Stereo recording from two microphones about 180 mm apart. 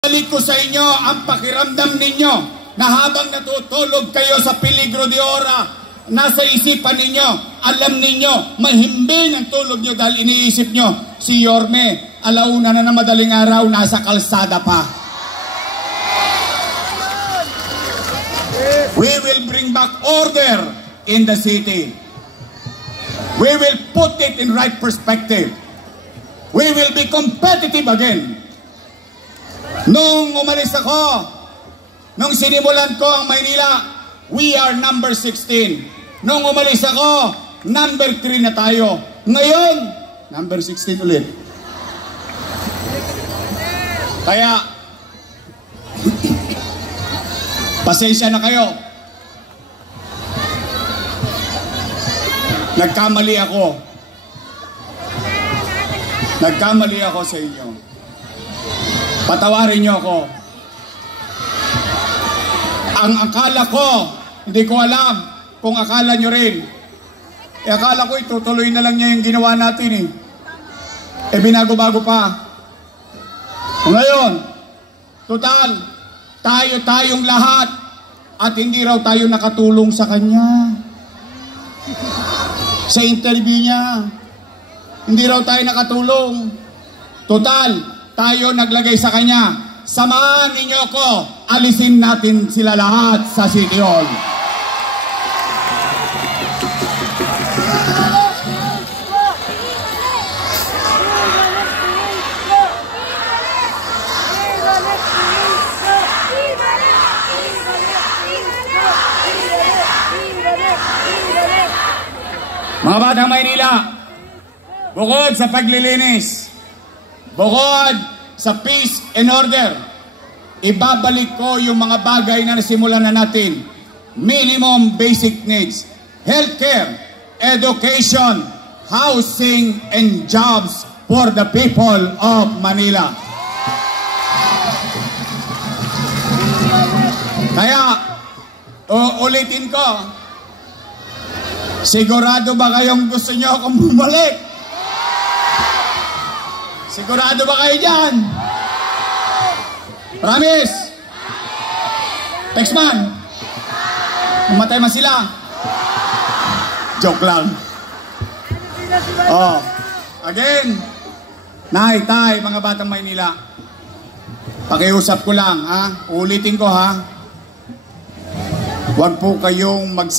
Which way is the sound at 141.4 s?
20° right (ahead or behind).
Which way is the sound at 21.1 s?
20° right (ahead or behind).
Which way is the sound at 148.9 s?
25° right (ahead or behind).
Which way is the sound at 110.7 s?
15° right (ahead or behind).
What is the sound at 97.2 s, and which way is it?
Music, 20° left (ahead or behind).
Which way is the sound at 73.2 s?
20° right (ahead or behind).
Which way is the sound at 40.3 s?
20° right (ahead or behind).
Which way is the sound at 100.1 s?
20° left (ahead or behind).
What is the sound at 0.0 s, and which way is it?
A man's voice, 25° right (ahead or behind).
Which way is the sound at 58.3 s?
20° right (ahead or behind).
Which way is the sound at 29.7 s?
20° right (ahead or behind).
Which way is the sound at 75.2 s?
20° right (ahead or behind).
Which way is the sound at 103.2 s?
15° right (ahead or behind).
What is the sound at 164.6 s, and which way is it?
A man's voice, 20° right (ahead or behind).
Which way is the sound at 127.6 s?
20° right (ahead or behind).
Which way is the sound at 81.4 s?
20° right (ahead or behind).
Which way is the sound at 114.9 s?
10° right (ahead or behind).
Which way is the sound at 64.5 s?
20° right (ahead or behind).